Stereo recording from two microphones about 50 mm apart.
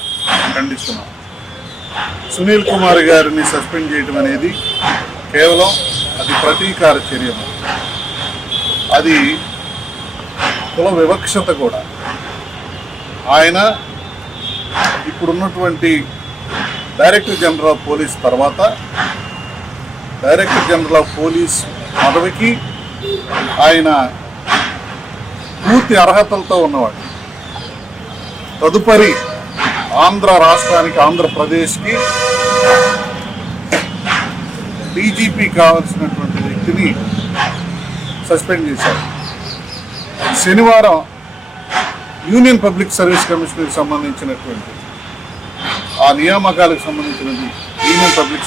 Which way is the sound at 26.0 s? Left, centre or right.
Centre.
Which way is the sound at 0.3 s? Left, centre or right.
Centre.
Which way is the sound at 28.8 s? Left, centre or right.
Centre.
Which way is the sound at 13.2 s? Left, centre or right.
Centre.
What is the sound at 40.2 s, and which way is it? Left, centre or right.
A man's voice, centre.